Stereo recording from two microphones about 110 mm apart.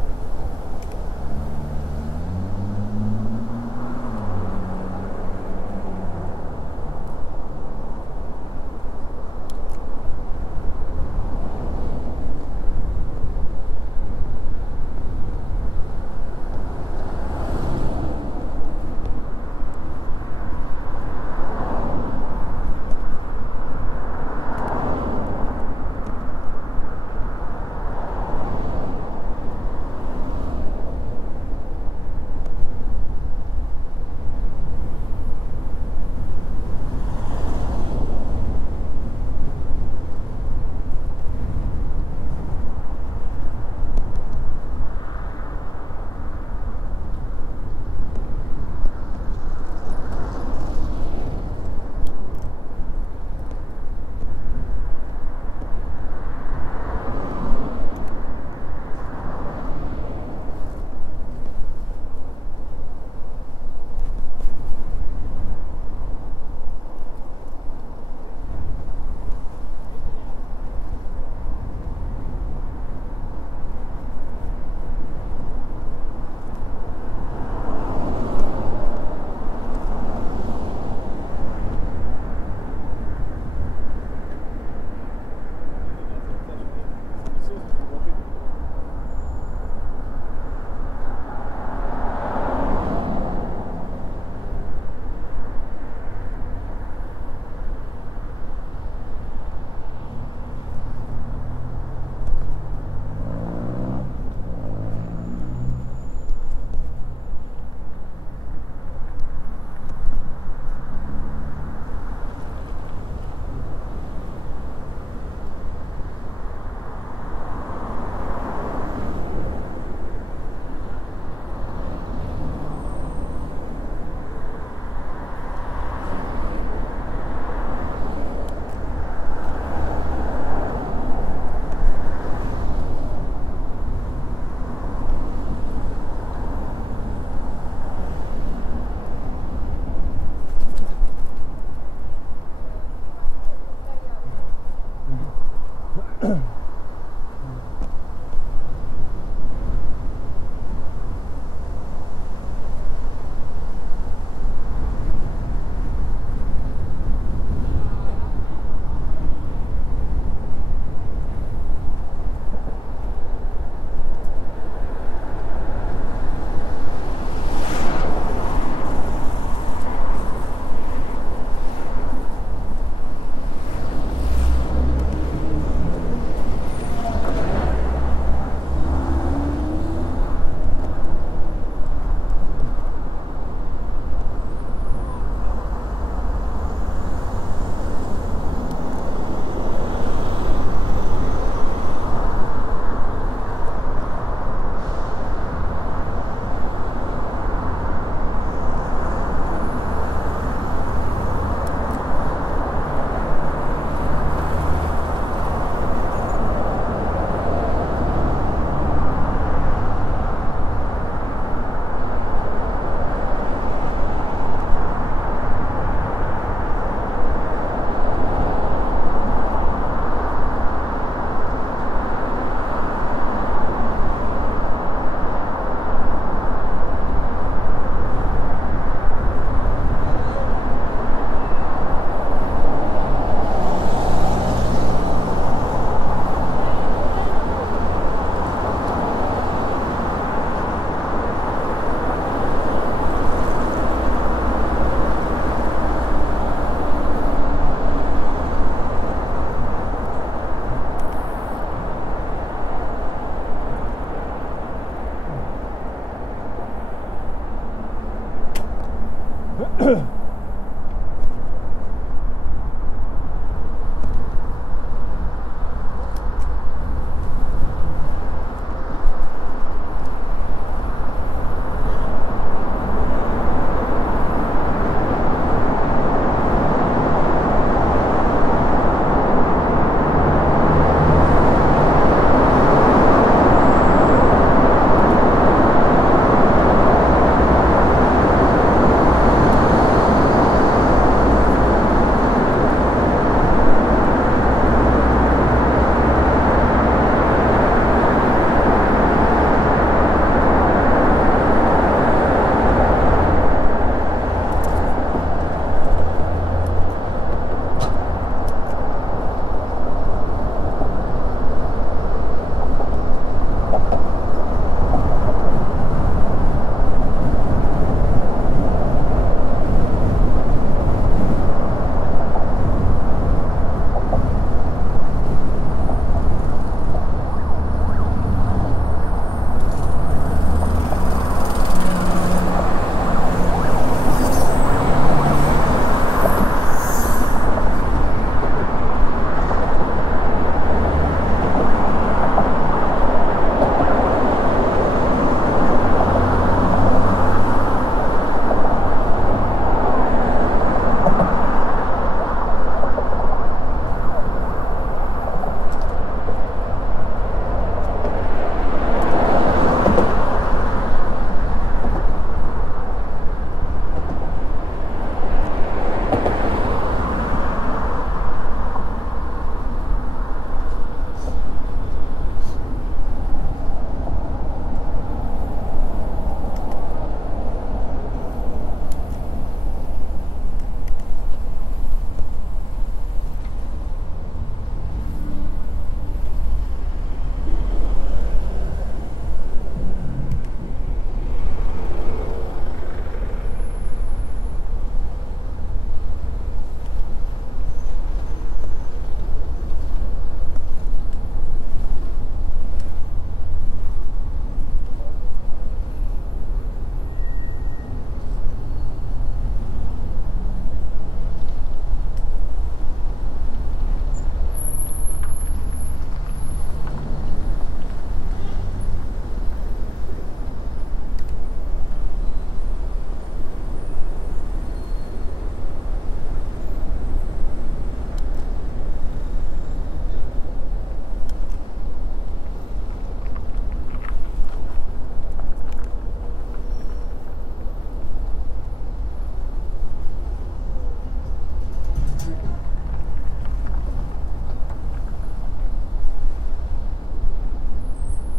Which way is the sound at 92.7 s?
45° right (ahead or behind).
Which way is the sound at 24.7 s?
45° right (ahead or behind).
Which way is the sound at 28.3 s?
50° right (ahead or behind).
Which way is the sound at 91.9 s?
5° left (ahead or behind).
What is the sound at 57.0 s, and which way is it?
Vehicle, 35° right (ahead or behind).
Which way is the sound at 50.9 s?
50° right (ahead or behind).